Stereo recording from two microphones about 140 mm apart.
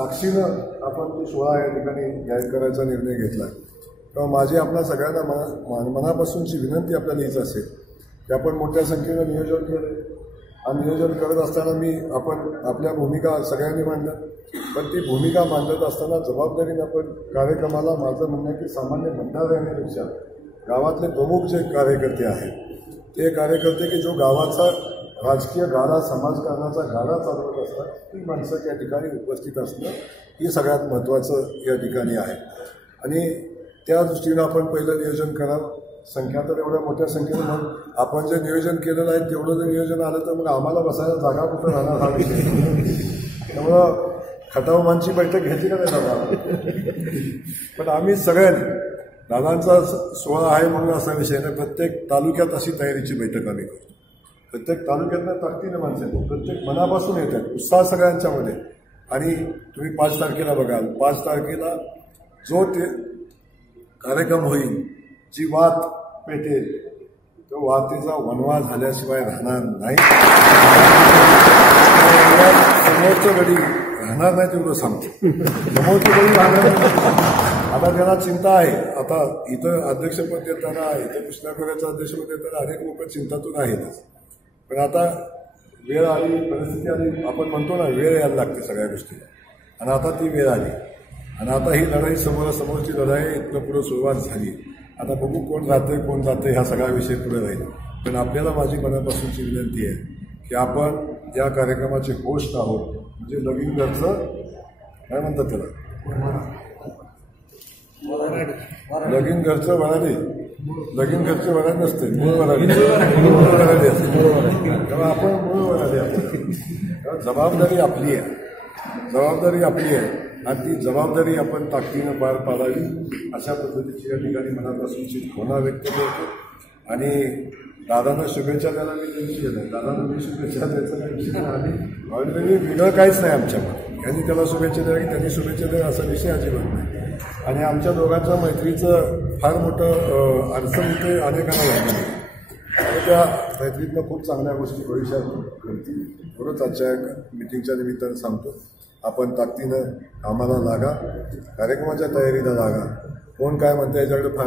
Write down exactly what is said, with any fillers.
साक्षीनं आपण तो सोहळा या ठिकाणी जाहीर करायचा निर्णय घेतला. तेव्हा माझी आपल्या सगळ्यांना मना मनापासूनची विनंती आपल्याला हीच असेल की आपण मोठ्या संख्येनं नियोजन केलं. हा नियोजन करत असताना मी आपण आपल्या भूमिका सगळ्यांनी मांडल्या, पण ती भूमिका मांडत असताना जबाबदारीनं आपण कार्यक्रमाला माझं म्हणणं की सामान्य मतदार येण्यापेक्षा गावातले प्रमुख जे कार्यकर्ते आहेत ते कार्यकर्ते की जो गावाचा राजकीय गाडा समाजकारणाचा गाडा चालवत असतात ती माणसं त्या ठिकाणी उपस्थित असणं ही सगळ्यात महत्त्वाचं या ठिकाणी आहे. आणि त्या दृष्टीनं आपण पहिलं नियोजन करावं. संख्या तर एवढ्या मोठ्या संख्येनं मग आपण जे नियोजन केलेलं आहे तेवढं जर नियोजन आलं तर मग आम्हाला बसायला जागा कुठं राहणार हा विषय. त्यामुळं खटावमानची बैठक घ्यायची का नाही दादा, पण आम्ही सगळ्यांनी दादांचा सोहळा आहे म्हणून असा विषय नाही, प्रत्येक तालुक्यात अशी तयारीची बैठक आम्ही करतो. प्रत्येक तालुक्यातल्या ताकदीनं माणसं येतात, प्रत्येक मनापासून येतात, उत्साह सगळ्यांच्यामध्ये. आणि तुम्ही पाच तारखेला बघाल, पाच तारखेला जो ते कार्यक्रम होईल, जी वात पेटेल, तो वातेचा वनवा झाल्याशिवाय राहणार नाही. समोरचं गडी राहणार नाही तेवढं सांगतो. समोरचं गडी राहणार नाही. आता त्यांना चिंता आहे. आता इथं अध्यक्षपद देताना, इथं कृष्णाकोऱ्याचं अध्यक्षपद देताना अनेक लोक चिंतातून आहेतच. पण आता वेळ आली, परिस्थिती आली, आपण म्हणतो ना वेळ यायला लागते सगळ्या गोष्टीला, आणि आता ती वेळ आली. आणि आता ही लढाई समोरासमोरची लढाई इथनं पुढं सुरुवात झाली. आता बघू कोण जाते कोण जाते ह्या सगळा विषय पुढे राहील. पण आपल्याला माझी मनापासूनची विनंती आहे की आपण या कार्यक्रमाचे होस्ट आहोत. म्हणजे नवीन घरचं काय म्हणतात त्याला, लगीन घरचं वराडी, लगीन घरचं वराडी नसते, मूळ वराडी, मूळ वराडी असते. तेव्हा आपण मूळ वराडी आपल्याला जबाबदारी आपली आहे, जबाबदारी आपली आहे आणि ती जबाबदारी आपण ताकदीनं पार पाडावी अशा पद्धतीची या ठिकाणी मनापासूनची भावना व्यक्त करतो. आणि दादांना शुभेच्छा द्यायला मी त्यांची नाही, दादांना मी शुभेच्छा द्यायचं नाही. आणि ऑलरेडी वेगळं काहीच नाही आमच्यामध्ये. यांनी त्याला शुभेच्छा द्या की त्यांनी शुभेच्छा द्या असा विषय अजिबात नाही. आणि आमच्या दोघांच्या मैत्रीचं फार मोठं अडचण इथे अनेकांना लागलं नाही. आणि त्या मैत्रीतनं खूप चांगल्या गोष्टी भविष्यात घडतील. थोडंच आजच्या मिटिंगच्या निमित्तानं सांगतो, आपण ताकदीनं कामाला लागा, कार्यक्रमाच्या तयारीला लागा. कोण काय म्हणतं याच्याकडे फार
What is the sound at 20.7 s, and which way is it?
A man's voice, centre (ahead or behind).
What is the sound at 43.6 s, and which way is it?
A man's voice, centre (ahead or behind).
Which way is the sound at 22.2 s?
Centre (ahead or behind).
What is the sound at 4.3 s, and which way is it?
A man's voice, centre (ahead or behind).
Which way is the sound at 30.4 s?
Centre (ahead or behind).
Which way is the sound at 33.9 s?
Centre (ahead or behind).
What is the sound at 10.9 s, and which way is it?
A man's voice, centre (ahead or behind).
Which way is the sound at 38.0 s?
Centre (ahead or behind).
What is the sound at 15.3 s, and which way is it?
A man's voice, centre (ahead or behind).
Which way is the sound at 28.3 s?
10° left (ahead or behind).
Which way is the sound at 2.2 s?
5° right (ahead or behind).